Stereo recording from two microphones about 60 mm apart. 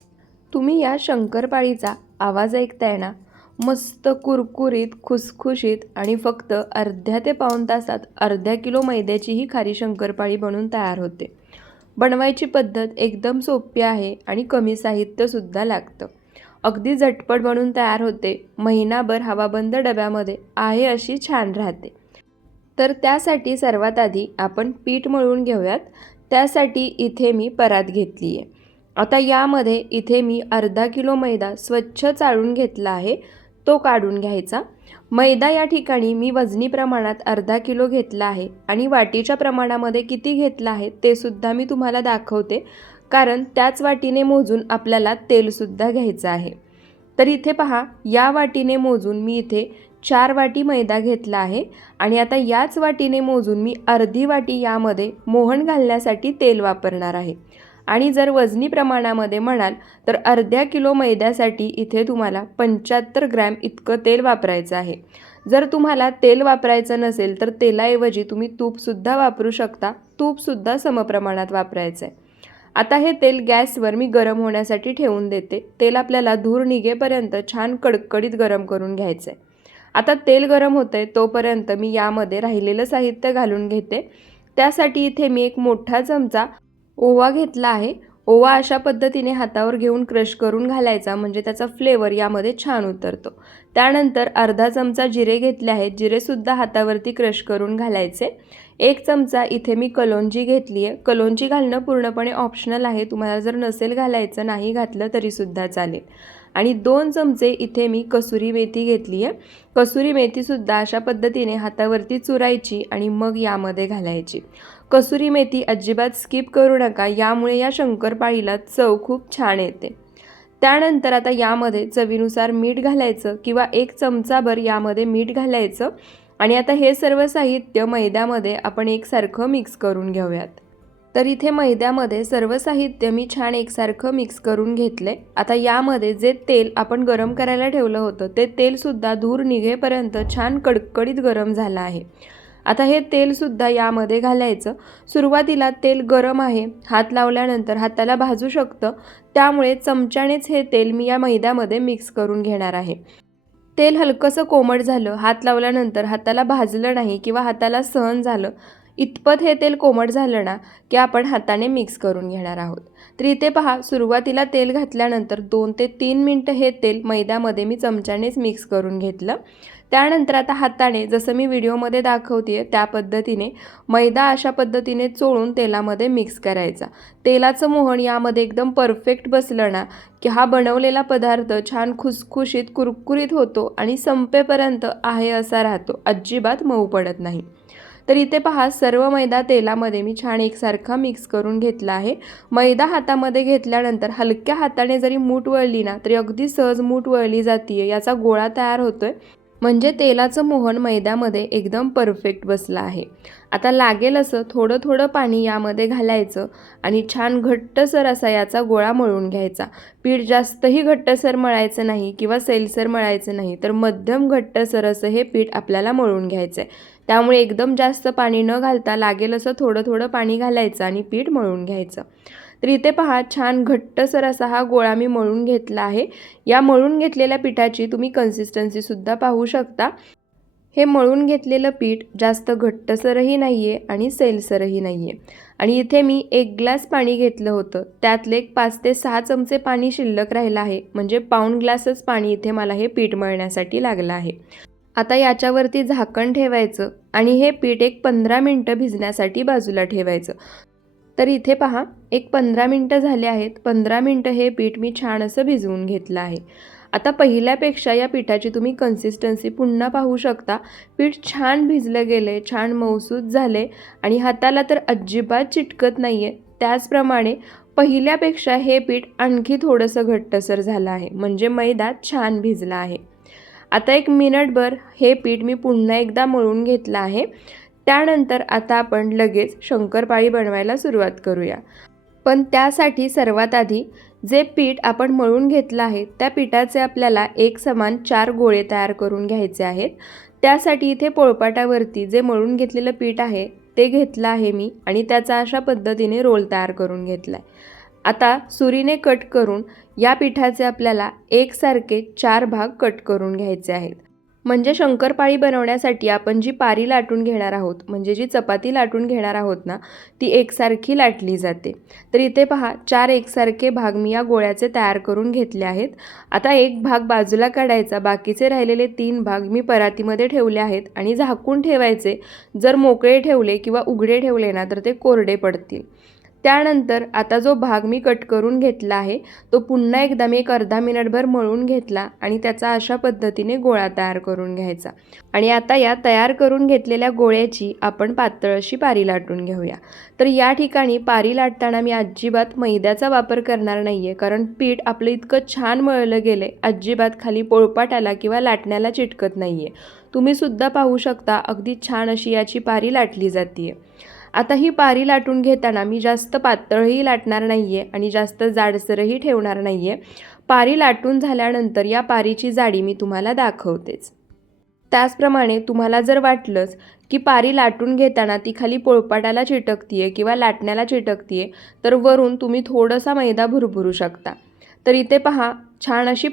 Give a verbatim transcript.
तुम्ही या शंकरपाळीचा आवाज ऐकताय ना, मस्त कुरकुरीत, खुसखुशीत आणि फक्त अर्ध्या ते पाऊण तासात अर्ध्या किलो मैद्याची ही खारी शंकरपाळी बनून तयार होते. बनवायची पद्धत एकदम सोपी आहे आणि कमी साहित्यसुद्धा लागतं. अगदी झटपट बनून तयार होते. महिनाभर हवाबंद डब्यामध्ये आहे अशी छान राहते. तर त्यासाठी सर्वात आधी आपण पीठ मळून घेऊयात. त्यासाठी इथे मी परात घेतली आहे. आता यामध्ये इथे मी अर्धा किलो मैदा स्वच्छ चाळून घेतला आहे, तो काढून घ्यायचा. मैदा या ठिकाणी मी वजनी प्रमाणात अर्धा किलो घेतला आहे आणि वाटीच्या प्रमाणामध्ये किती घेतला आहे ते सुद्धा मी तुम्हाला दाखवते, कारण त्याच वाटीने मोजून आपल्याला तेलसुद्धा घ्यायचं आहे. तर इथे पहा, या वाटीने मोजून मी इथे चार वाटी मैदा घेतला आहे आणि आता याच वाटीने मोजून मी अर्धी वाटी यामध्ये मोहन घालण्यासाठी तेल वापरणार आहे. आणि जर वजनी प्रमाणामध्ये म्हणाल तर अर्ध्या किलो मैद्यासाठी इथे तुम्हाला पंच्याहत्तर ग्रॅम इतकं तेल वापरायचं आहे. जर तुम्हाला तेल वापरायचं नसेल तर तेलाऐवजी तुम्ही तूपसुद्धा वापरू शकता. तूपसुद्धा समप्रमाणात वापरायचं आहे. आता हे तेल गॅसवर मी गरम होण्यासाठी ठेवून देते. तेल आपल्याला धूर निघेपर्यंत छान कडकडीत गरम करून घ्यायचं आहे. आता तेल गरम होतं आहे तोपर्यंत मी यामध्ये राहिलेलं साहित्य घालून घेते. त्यासाठी इथे मी एक मोठा चमचा ओवा घेतला आहे. ओवा अशा पद्धतीने हातावर घेऊन क्रश करून घालायचा, म्हणजे त्याचा फ्लेवर यामध्ये छान उतरतो. त्यानंतर अर्धा चमचा जिरे घेतले आहेत. जिरेसुद्धा हातावरती क्रश करून घालायचे. एक चमचा इथे मी कलोंजी घेतली आहे. कलोंजी घालणं पूर्णपणे ऑप्शनल आहे. तुम्हाला जर नसेल घालायचं, नाही घातलं तरीसुद्धा चालेल. आणि दोन चमचे इथे मी कसुरी मेथी घेतली आहे. कसुरी मेथीसुद्धा अशा पद्धतीने हातावरती चुरायची आणि मग यामध्ये घालायची. कसुरी मेथी अजिबात स्किप करू नका, यामुळे या शंकरपाळीला चव खूप छान येते. त्यानंतर आता यामध्ये चवीनुसार मीठ घालायचं किंवा एक चमचाभर यामध्ये मीठ घालायचं आणि आता हे सर्व साहित्य मैद्यामध्ये आपण एकसारखं मिक्स करून घेऊयात. तर इथे मैद्यामध्ये सर्व साहित्य मी छान एकसारखं मिक्स करून घेतले. आता यामध्ये जे तेल आपण गरम करायला ठेवलं होतं ते तेलसुद्धा धूर निघेपर्यंत छान कडकडीत गरम झालं आहे. आता हे तेलसुद्धा यामध्ये घालायचं. सुरुवातीला तेल गरम आहे, हात लावल्यानंतर हाताला भाजू शकतं, त्यामुळे चमच्यानेच हे तेल मी या मैद्यामध्ये मिक्स करून घेणार आहे. तेल हलकंसं कोमट झालं, हात लावल्यानंतर हाताला भाजलं नाही किंवा हाताला सहन झालं, इतपत हे तेल कोमट झालं ना की आपण हाताने मिक्स करून घेणार आहोत. तर इथे पहा, सुरुवातीला तेल घातल्यानंतर दोन ते तीन मिनटं हे तेल मैद्यामध्ये मी चमच्यानेच मिक्स करून घेतलं. त्यानंतर आता हाताने जसं मी व्हिडिओमध्ये दाखवते आहे त्या पद्धतीने मैदा अशा पद्धतीने चोळून तेलामध्ये मिक्स करायचा. तेलाचं मोहन यामध्ये एकदम परफेक्ट बसलं ना की हा बनवलेला पदार्थ छान खुसखुशीत कुरकुरीत होतो आणि संपेपर्यंत आहे असा राहतो, अजिबात मऊ पडत नाही. तर इथे पहा, सर्व मैदा तेलामध्ये मी छान एकसारखा मिक्स करून घेतला आहे. मैदा हातामध्ये घेतल्यानंतर हलक्या हाताने जरी मूठ वळली ना तरी अगदी सहज मूठ वळली जाते, याचा गोळा तयार होतोय. म्हणजे तेलाचं मोहन मैद्यामध्ये एकदम परफेक्ट बसलं आहे। आता लागेल असं थोडं थोडं पाणी यामध्ये घालायचं आणि छान घट्टसर असा याचा गोळा मळून घ्यायचा। पीठ जास्तही घट्टसर मळायचं नाही किंवा सैलसर मळायचं नाही, तर मध्यम घट्टसर असं हे पीठ आपल्याला मळून घ्यायचं आहे। त्यामुळे एकदम जास्त पाणी न घालता लागेल असं थोडं थोडं पाणी घालायचं आणि पीठ मळून घ्यायचं। तर इथे पहा छान घट्टसर असा हा गोळा मी मळून घेतला आहे। या मळून घेतलेल्या पिठाची तुम्ही कन्सिस्टन्सीसुद्धा पाहू शकता। हे मळून घेतलेलं पीठ जास्त घट्टसरही नाही आहे आणि सैलसरही नाही आहे। आणि इथे मी एक ग्लास पाणी घेतलं होतं, त्यातले एक पाच ते सहा चमचे पाणी शिल्लक राहिलं आहे, म्हणजे पाऊण ग्लासच पाणी इथे मला हे पीठ मळण्यासाठी लागलं आहे। आता याच्यावरती झाकण ठेवायचं आणि हे पीठ एक पंधरा मिनटं भिजण्यासाठी बाजूला ठेवायचं। तर इथे पहा एक पंधरा मिनटं झाले आहेत। पंधरा मिनटं हे पीठ मी छान असं भिजवून घेतलं आहे। आता पहिल्यापेक्षा या पिठाची तुम्ही कन्सिस्टन्सी पुन्हा पाहू शकता। पीठ छान भिजलं गेले, छान मऊसूत झाले आणि हाताला तर अजिबात चिटकत नाही आहे। त्याचप्रमाणे पहिल्यापेक्षा हे पीठ आणखी थोडंसं घट्टसर झालं आहे, म्हणजे मैदा छान भिजला आहे। आता एक मिनिटभर हे पीठ मी पुन्हा एकदा मळून घेतलं आहे। त्यानंतर आता आपण लगेच शंकरपाळी बनवायला सुरुवात करूया। पण त्यासाठी सर्वात आधी जे पीठ आपण मळून घेतलं आहे त्या पिठाचे आपल्याला एक समान चार गोळे तयार करून घ्यायचे आहेत। त्यासाठी इथे पोळपाटावरती जे मळून घेतलेलं पीठ आहे ते घेतलं आहे मी आणि त्याचा अशा पद्धतीने रोल तयार करून घेतला आहे। आता सुरीने कट करून या पिठाचे आपल्याला एकसारखे चार भाग कट करून घ्यायचे आहेत। म्हणजे शंकरपाळी बनवण्यासाठी आपण जी पारी लाटून घेणार आहोत, म्हणजे जी चपाती लाटून घेणार आहोत ना, ती एकसारखी लाटली जाते। तर इथे पहा चार एकसारखे भाग मी या गोळ्याचे तयार करून घेतले आहेत। आता एक भाग बाजूला काढायचा, बाकीचे राहिलेले तीन भाग मी परातीमध्ये ठेवले आहेत आणि झाकून ठेवायचे। जर मोकळे ठेवले किंवा उघडे ठेवले ना तर ते कोरडे पडतील। त्यानंतर आता जो भाग मी कट करून घेतला आहे तो पुन्हा एकदा मी एक अर्धा मिनिटभर मळून घेतला आणि त्याचा अशा पद्धतीने गोळा तयार करून घ्यायचा। आणि आता या तयार करून घेतलेल्या गोळ्याची आपण पातळ अशी पारी लाटून घेऊया। तर या ठिकाणी पारी लाटताना मी अजिबात मैद्याचा वापर करणार नाही आहे, कारण पीठ आपलं इतकं छान मळलं गेलं आहे, अजिबात खाली पोळपाटाला किंवा लाटण्याला चिटकत नाही आहे। तुम्ही सुद्धा पाहू शकता अगदी छान अशी याची पारी लाटली जाते आहे। आता ही पारी लाटून घेताना मी जास्त पातळही लाटणार नाही आहे आणि जास्त जाडसरही ठेवणार नाही आहे। पारी लाटून झाल्यानंतर या पारीची जाडी मी तुम्हाला दाखवतेच। त्याचप्रमाणे तुम्हाला जर वाटलंच की पारी लाटून घेताना ती खाली पोळपाटाला चिटकतीये किंवा लाटण्याला चिटकतीये, तर वरून तुम्ही थोडासा मैदा भुरभुरू शकता। तर इथे पहा छान अशी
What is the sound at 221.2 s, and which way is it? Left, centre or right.
A woman's voice, right.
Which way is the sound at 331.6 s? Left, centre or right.
Right.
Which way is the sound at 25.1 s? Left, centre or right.
Right.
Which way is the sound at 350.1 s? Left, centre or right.
Right.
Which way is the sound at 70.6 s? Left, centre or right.
Right.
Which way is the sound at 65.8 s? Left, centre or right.
Right.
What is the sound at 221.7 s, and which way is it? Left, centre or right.
A woman's voice, right.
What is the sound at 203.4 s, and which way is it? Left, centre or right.
A woman's voice, right.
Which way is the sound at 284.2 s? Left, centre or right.
Right.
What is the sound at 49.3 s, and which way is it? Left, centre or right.
A woman's voice, right.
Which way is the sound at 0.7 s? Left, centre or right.
Right.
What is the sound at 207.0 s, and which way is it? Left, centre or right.
A woman's voice, right.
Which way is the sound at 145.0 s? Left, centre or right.
Right.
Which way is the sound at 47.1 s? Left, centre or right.
Right.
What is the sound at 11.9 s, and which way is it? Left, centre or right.
Speech, right.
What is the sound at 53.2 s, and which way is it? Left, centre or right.
A woman's voice, right.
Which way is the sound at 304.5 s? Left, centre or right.
Right.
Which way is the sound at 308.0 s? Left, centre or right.
Right.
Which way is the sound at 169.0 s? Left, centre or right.
Right.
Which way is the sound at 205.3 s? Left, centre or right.
Right.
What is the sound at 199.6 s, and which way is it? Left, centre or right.
A woman's voice, right.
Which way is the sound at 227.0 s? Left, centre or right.
Right.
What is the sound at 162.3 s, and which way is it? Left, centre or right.
A woman's voice, right.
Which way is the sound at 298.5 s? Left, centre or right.
Right.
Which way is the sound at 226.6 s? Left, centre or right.
Right.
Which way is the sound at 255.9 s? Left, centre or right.
Right.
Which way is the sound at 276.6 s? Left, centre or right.
Right.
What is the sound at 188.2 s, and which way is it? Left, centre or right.
A woman's voice, right.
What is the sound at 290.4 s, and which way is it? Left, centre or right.
A woman's voice, right.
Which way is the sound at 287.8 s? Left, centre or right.
Right.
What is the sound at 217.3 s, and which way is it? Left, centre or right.
A woman's voice, right.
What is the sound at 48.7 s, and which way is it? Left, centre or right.
Speech, right.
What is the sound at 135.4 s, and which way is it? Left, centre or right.
A woman's voice, right.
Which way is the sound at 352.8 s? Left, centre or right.
Right.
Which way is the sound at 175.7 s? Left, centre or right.
Right.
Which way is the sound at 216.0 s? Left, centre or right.
Right.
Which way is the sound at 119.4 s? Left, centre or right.
Right.